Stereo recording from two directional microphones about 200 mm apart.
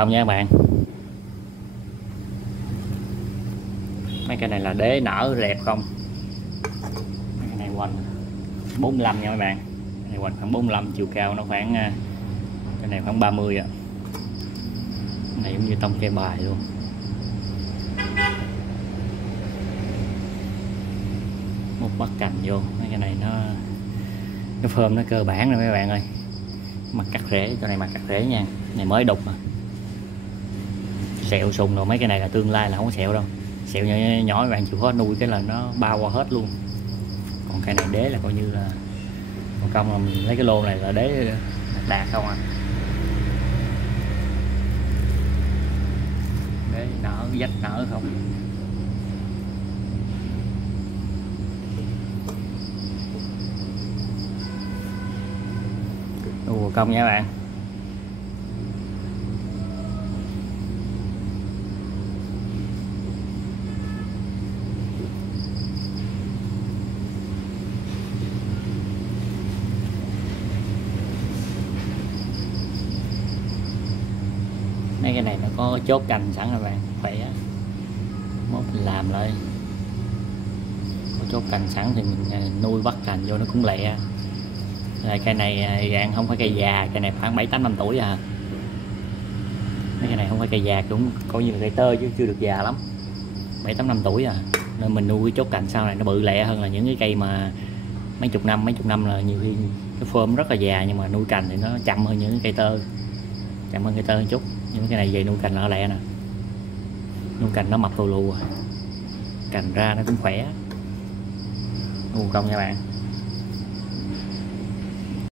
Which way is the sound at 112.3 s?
15° right (ahead or behind).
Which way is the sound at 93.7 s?
35° right (ahead or behind).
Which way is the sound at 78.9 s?
30° right (ahead or behind).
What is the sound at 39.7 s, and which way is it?
Speech, 45° right (ahead or behind).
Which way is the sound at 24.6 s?
40° right (ahead or behind).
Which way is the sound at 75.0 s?
20° right (ahead or behind).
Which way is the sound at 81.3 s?
30° right (ahead or behind).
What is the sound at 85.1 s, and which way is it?
A man's voice, 30° right (ahead or behind).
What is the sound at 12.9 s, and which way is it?
Speech, 35° right (ahead or behind).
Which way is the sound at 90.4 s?
30° right (ahead or behind).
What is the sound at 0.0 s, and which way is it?
Speech, 25° right (ahead or behind).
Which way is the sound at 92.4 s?
15° right (ahead or behind).